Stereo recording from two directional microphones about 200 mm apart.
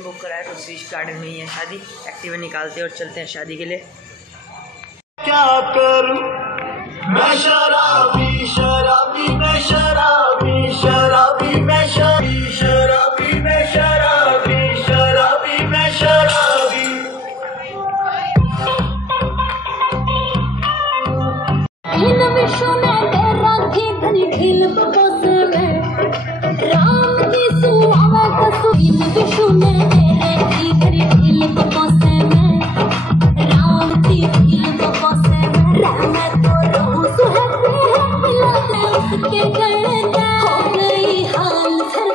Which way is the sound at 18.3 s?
15° right (ahead or behind).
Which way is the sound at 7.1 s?
35° right (ahead or behind).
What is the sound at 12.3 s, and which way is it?
Music, 45° left (ahead or behind).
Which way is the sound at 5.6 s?
15° right (ahead or behind).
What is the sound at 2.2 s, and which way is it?
Speech, 5° right (ahead or behind).